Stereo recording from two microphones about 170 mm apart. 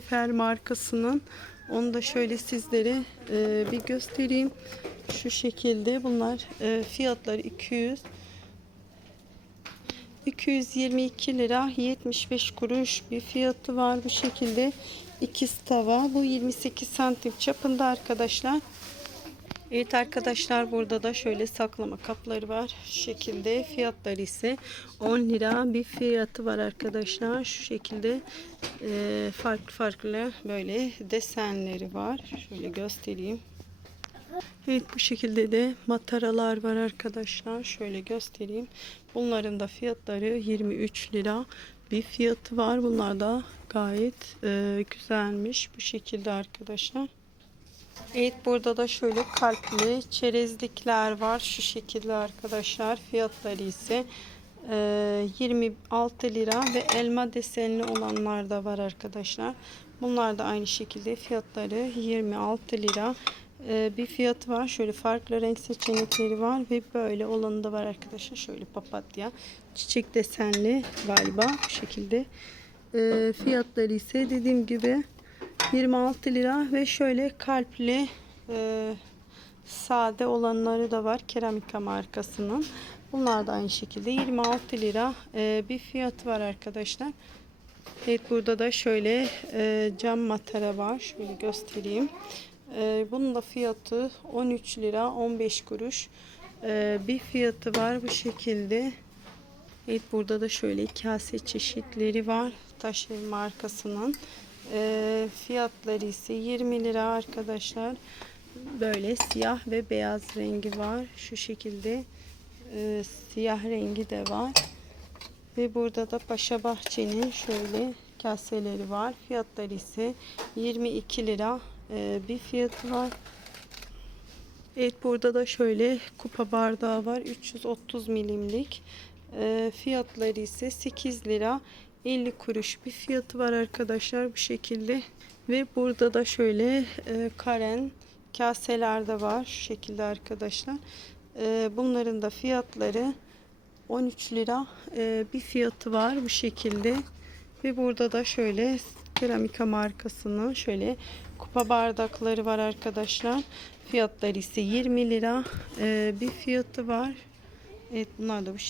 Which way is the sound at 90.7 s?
30° right (ahead or behind).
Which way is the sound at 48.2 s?
Centre (ahead or behind).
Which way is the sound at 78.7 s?
10° right (ahead or behind).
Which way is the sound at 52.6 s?
5° right (ahead or behind).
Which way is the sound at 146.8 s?
10° left (ahead or behind).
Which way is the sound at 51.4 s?
Centre (ahead or behind).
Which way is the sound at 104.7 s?
20° right (ahead or behind).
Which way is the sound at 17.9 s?
25° right (ahead or behind).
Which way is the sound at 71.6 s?
5° left (ahead or behind).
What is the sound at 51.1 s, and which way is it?
Speech, 10° right (ahead or behind).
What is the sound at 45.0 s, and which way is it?
Speech, 10° left (ahead or behind).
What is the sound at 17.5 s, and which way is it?
Speech, 10° right (ahead or behind).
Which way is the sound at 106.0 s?
5° right (ahead or behind).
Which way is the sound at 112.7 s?
5° right (ahead or behind).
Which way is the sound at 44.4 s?
Centre (ahead or behind).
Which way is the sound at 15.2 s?
50° left (ahead or behind).